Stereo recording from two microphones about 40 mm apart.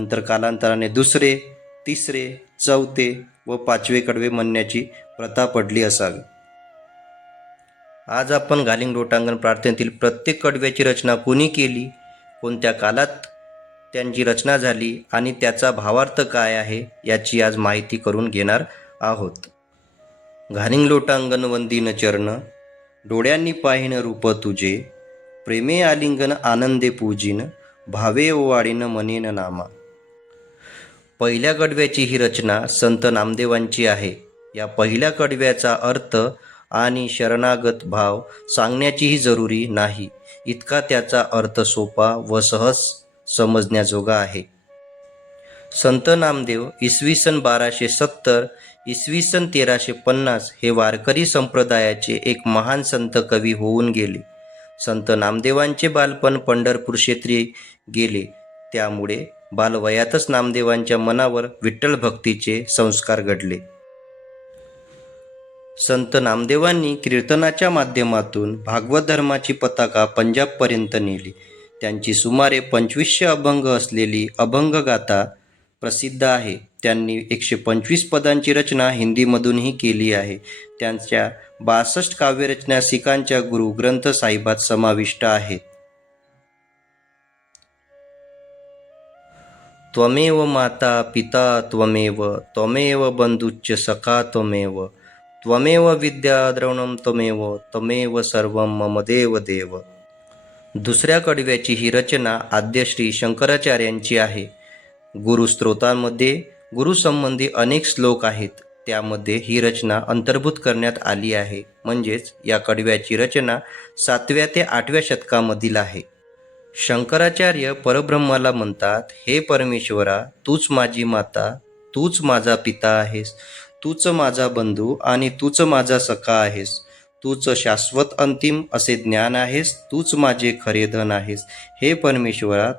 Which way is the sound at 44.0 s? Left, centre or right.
Left.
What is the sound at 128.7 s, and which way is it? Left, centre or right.
Speech, left.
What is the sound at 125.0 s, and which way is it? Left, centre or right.
Speech, left.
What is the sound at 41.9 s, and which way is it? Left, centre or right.
Speech, left.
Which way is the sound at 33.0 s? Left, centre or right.
Left.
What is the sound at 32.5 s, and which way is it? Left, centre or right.
Speech, left.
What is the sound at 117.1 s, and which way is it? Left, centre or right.
Speech, left.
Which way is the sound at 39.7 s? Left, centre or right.
Left.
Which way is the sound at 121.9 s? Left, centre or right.
Centre.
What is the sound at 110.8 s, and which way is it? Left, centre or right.
Speech, left.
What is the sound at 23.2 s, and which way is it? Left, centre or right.
A man's voice, left.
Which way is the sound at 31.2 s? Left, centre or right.
Left.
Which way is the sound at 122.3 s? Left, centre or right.
Left.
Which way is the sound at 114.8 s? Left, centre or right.
Left.